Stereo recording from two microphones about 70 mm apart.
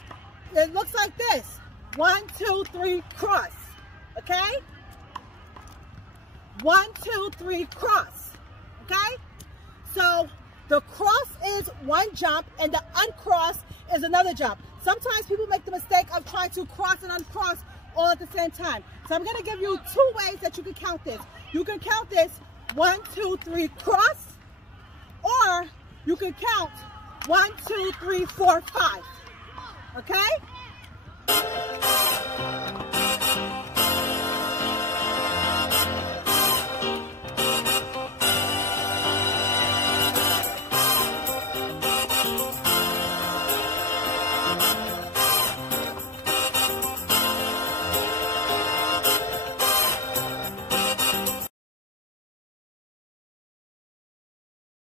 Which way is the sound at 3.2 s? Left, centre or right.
Right.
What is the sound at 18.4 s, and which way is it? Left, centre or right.
Speech, right.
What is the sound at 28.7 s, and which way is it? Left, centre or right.
Speech, right.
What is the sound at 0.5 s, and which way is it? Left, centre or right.
Speech, right.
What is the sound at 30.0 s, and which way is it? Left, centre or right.
Speech, right.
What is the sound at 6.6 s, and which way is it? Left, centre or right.
Speech, right.